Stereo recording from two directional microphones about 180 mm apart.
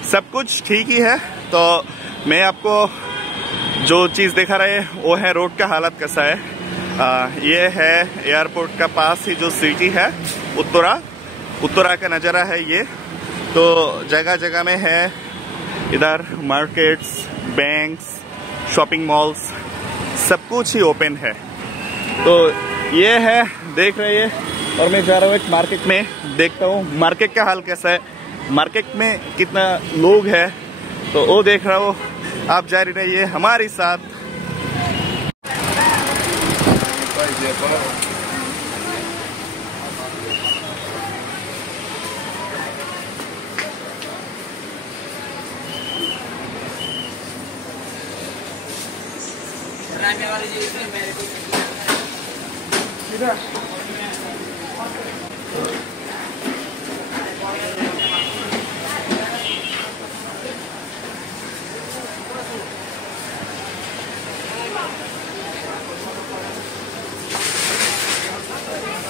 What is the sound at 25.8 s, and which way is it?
Speech, centre (ahead or behind).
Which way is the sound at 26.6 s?
20° left (ahead or behind).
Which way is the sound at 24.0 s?
10° left (ahead or behind).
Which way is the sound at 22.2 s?
10° left (ahead or behind).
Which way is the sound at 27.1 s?
10° right (ahead or behind).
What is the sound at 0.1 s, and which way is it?
Speech, 15° right (ahead or behind).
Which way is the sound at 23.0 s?
Centre (ahead or behind).